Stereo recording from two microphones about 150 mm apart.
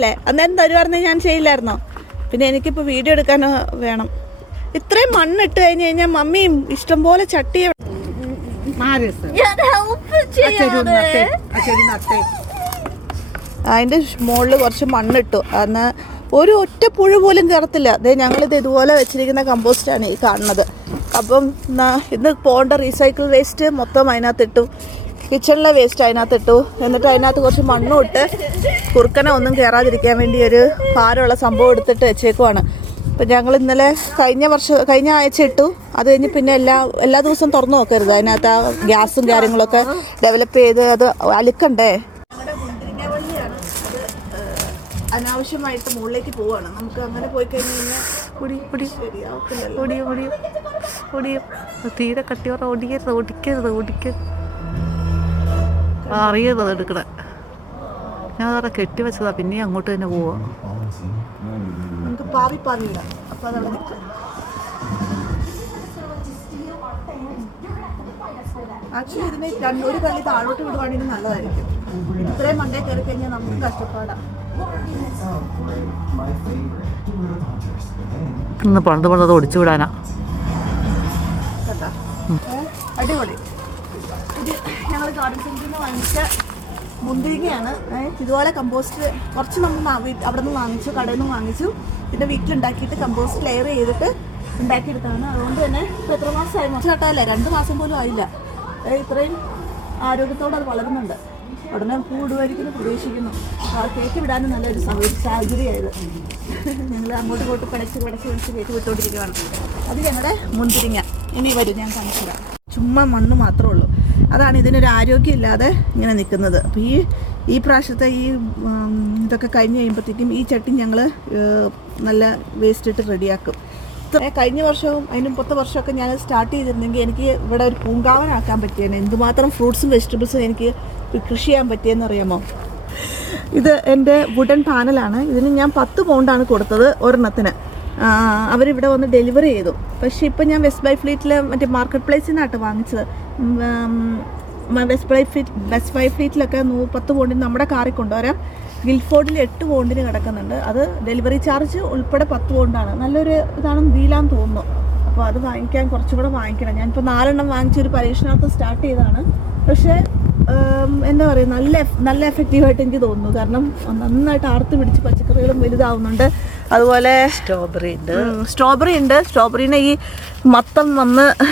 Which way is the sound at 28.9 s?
10° left (ahead or behind).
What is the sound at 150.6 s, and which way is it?
Speech, 10° left (ahead or behind).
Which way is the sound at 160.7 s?
10° right (ahead or behind).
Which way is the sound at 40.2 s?
25° left (ahead or behind).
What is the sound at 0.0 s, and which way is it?
A woman's voice, 45° left (ahead or behind).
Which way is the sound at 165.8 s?
5° right (ahead or behind).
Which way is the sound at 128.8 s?
60° left (ahead or behind).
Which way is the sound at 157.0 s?
5° left (ahead or behind).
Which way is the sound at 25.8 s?
25° left (ahead or behind).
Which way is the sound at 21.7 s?
20° left (ahead or behind).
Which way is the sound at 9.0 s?
Centre (ahead or behind).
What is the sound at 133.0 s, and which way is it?
Speech, 15° right (ahead or behind).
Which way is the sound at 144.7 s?
5° left (ahead or behind).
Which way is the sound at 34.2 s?
25° left (ahead or behind).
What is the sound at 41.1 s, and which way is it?
Speech, 25° left (ahead or behind).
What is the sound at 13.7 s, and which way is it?
Speech, 35° left (ahead or behind).